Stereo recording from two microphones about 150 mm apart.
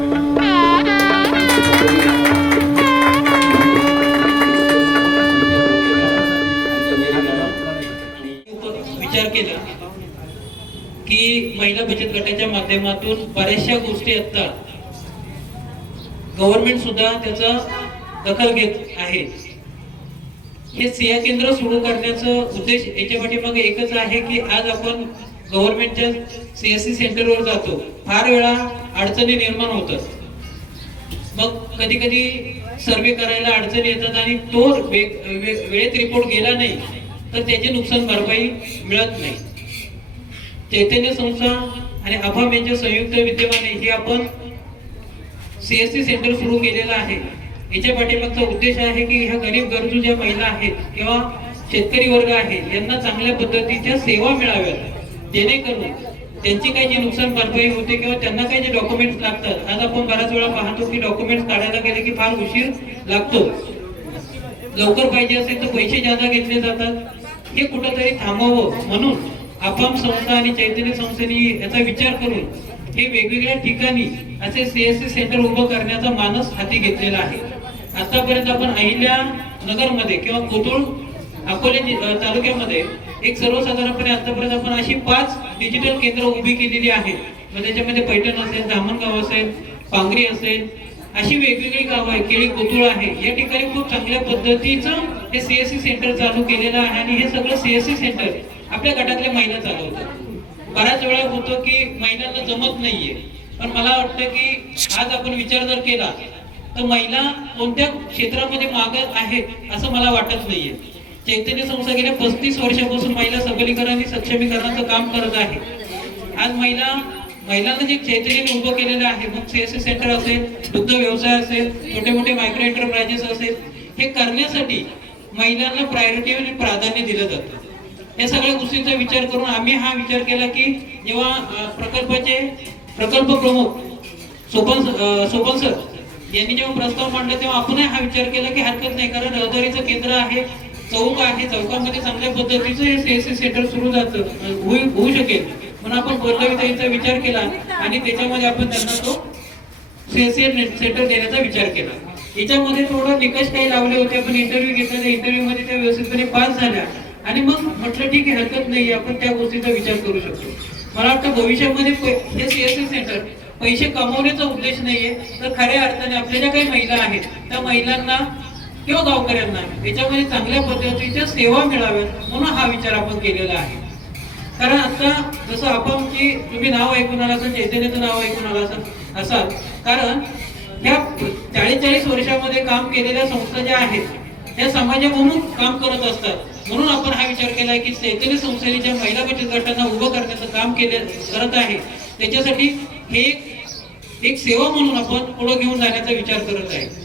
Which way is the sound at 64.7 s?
75° left (ahead or behind).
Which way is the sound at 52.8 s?
75° left (ahead or behind).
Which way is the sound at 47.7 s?
70° left (ahead or behind).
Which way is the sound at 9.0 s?
80° left.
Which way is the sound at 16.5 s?
70° left (ahead or behind).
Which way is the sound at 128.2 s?
60° left (ahead or behind).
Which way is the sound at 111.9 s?
75° left (ahead or behind).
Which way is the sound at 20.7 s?
70° left (ahead or behind).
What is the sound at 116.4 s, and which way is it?
Speech, 70° left (ahead or behind).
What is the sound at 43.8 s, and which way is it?
Speech, 75° left (ahead or behind).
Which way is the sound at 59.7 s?
70° left (ahead or behind).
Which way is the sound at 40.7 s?
75° left (ahead or behind).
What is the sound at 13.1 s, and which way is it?
A man's voice, 70° left (ahead or behind).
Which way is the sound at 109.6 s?
70° left (ahead or behind).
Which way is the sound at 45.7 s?
70° left (ahead or behind).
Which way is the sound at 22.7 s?
70° left (ahead or behind).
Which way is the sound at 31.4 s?
70° left (ahead or behind).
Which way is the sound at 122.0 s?
70° left (ahead or behind).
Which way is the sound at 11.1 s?
70° left (ahead or behind).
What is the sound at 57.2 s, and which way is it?
Speech, 75° left (ahead or behind).